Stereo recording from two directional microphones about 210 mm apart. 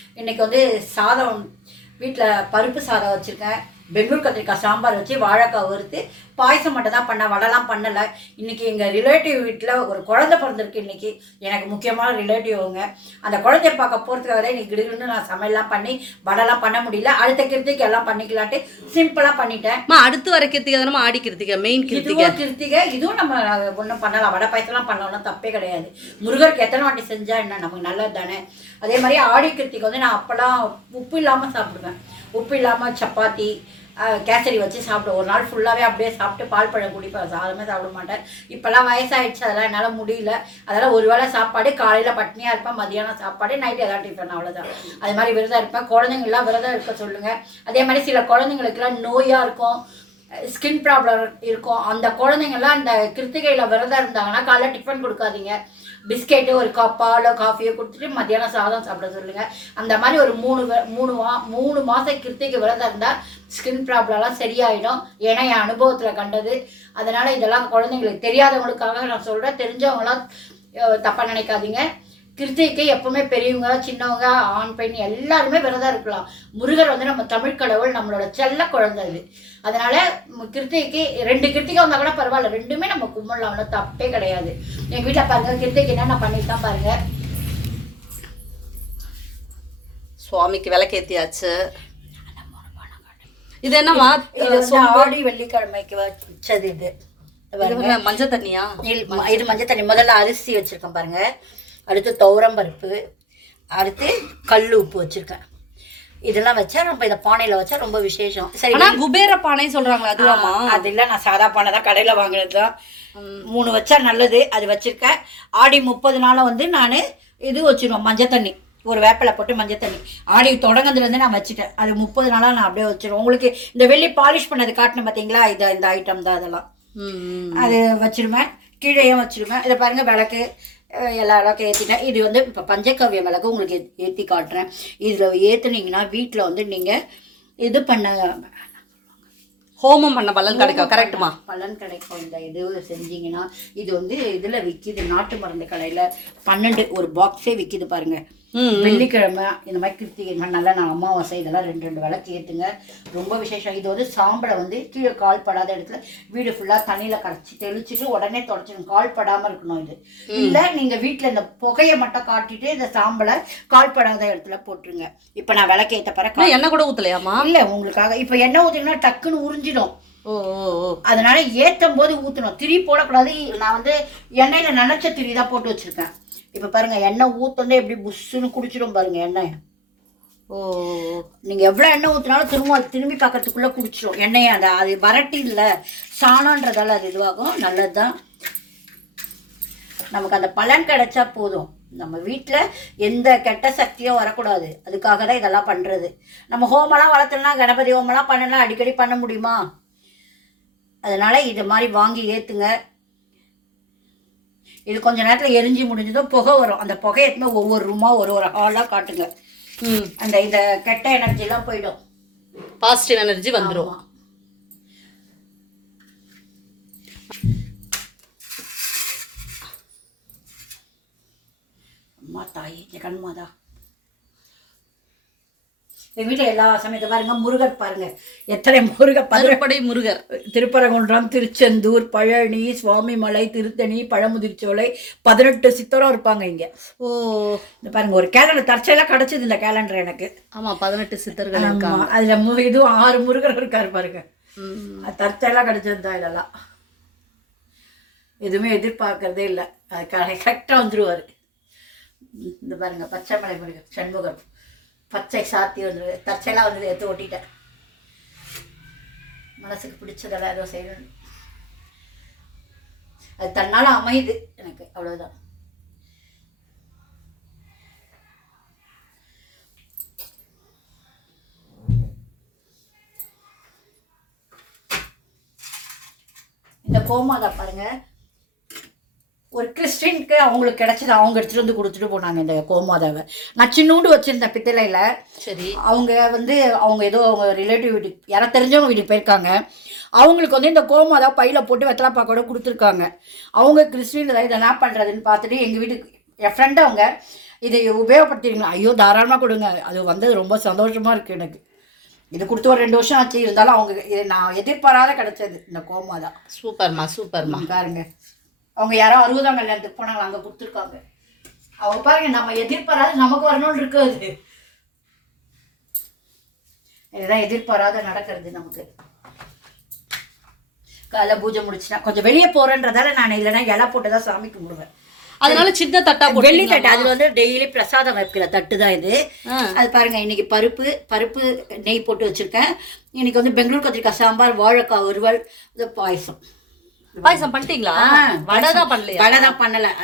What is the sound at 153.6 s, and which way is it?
Speech, 35° right (ahead or behind).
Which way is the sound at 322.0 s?
60° right (ahead or behind).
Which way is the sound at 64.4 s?
Centre (ahead or behind).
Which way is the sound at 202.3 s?
45° right (ahead or behind).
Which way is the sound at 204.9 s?
40° right (ahead or behind).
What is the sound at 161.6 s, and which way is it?
Speech, 40° right (ahead or behind).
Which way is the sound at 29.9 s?
5° right (ahead or behind).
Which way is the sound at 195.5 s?
45° right (ahead or behind).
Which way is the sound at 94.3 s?
15° right (ahead or behind).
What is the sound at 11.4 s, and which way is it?
A woman's voice, centre (ahead or behind).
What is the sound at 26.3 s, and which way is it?
A woman's voice, 5° right (ahead or behind).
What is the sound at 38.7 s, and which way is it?
A woman's voice, centre (ahead or behind).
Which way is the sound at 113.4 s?
40° right (ahead or behind).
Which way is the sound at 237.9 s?
45° right (ahead or behind).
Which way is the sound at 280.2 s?
40° right (ahead or behind).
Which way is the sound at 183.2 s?
50° right (ahead or behind).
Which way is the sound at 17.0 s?
5° right (ahead or behind).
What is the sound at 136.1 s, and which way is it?
Speech, 40° right (ahead or behind).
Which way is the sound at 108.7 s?
Centre (ahead or behind).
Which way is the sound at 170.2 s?
5° right (ahead or behind).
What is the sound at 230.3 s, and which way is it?
A man's voice, 40° right (ahead or behind).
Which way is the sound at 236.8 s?
10° right (ahead or behind).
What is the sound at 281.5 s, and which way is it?
Speech, 55° right (ahead or behind).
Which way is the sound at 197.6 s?
60° right (ahead or behind).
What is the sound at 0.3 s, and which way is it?
A woman's voice, 5° right (ahead or behind).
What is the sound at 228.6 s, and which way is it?
A man's voice, 50° right (ahead or behind).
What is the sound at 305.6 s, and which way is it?
Speech, 50° right (ahead or behind).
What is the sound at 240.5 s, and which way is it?
Speech, 10° right (ahead or behind).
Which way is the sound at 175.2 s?
40° right (ahead or behind).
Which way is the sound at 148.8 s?
40° right (ahead or behind).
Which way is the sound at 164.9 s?
30° right (ahead or behind).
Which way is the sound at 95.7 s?
35° right (ahead or behind).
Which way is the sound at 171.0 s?
45° right (ahead or behind).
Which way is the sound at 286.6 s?
80° right.